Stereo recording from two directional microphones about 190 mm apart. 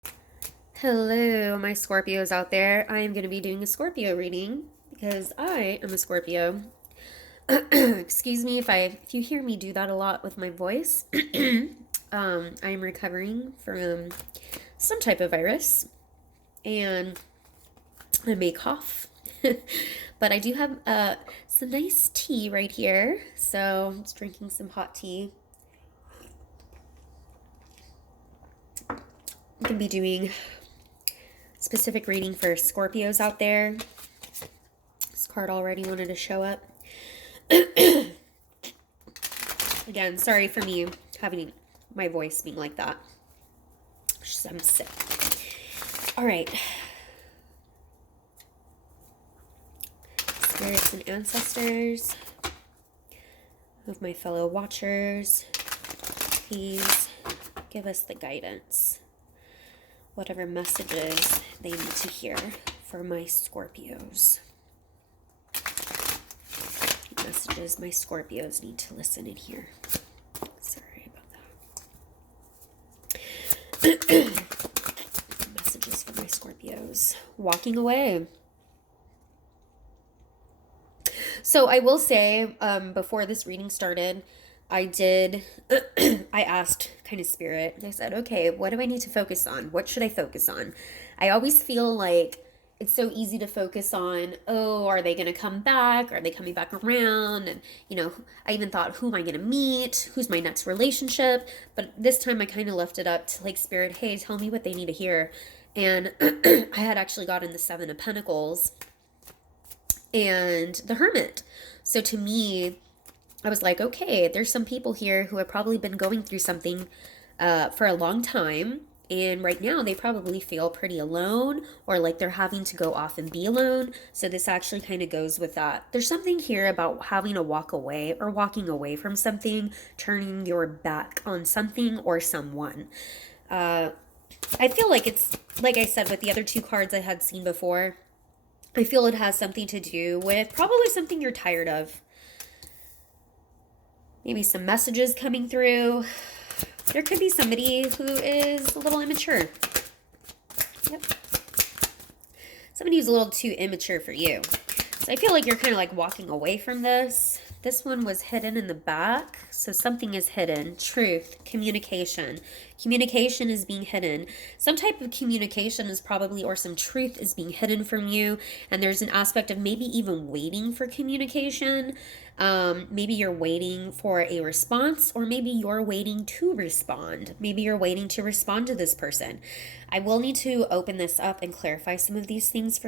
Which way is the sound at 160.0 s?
5° right (ahead or behind).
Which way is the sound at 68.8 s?
35° right (ahead or behind).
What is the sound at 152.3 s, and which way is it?
Speech, 40° right (ahead or behind).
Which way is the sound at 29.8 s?
40° right (ahead or behind).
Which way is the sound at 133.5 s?
35° right (ahead or behind).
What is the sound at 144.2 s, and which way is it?
Speech, 10° right (ahead or behind).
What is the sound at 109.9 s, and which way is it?
A woman's voice, 20° right (ahead or behind).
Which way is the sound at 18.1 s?
25° right (ahead or behind).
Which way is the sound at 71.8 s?
25° right (ahead or behind).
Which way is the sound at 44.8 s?
30° right (ahead or behind).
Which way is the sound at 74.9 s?
20° right (ahead or behind).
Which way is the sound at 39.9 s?
35° right (ahead or behind).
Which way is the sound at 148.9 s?
45° right (ahead or behind).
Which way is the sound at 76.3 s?
40° right (ahead or behind).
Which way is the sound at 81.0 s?
15° right (ahead or behind).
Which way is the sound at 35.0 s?
25° right (ahead or behind).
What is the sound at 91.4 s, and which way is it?
A woman's voice, 15° right (ahead or behind).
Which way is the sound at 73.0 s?
30° right (ahead or behind).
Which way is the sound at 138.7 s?
40° right (ahead or behind).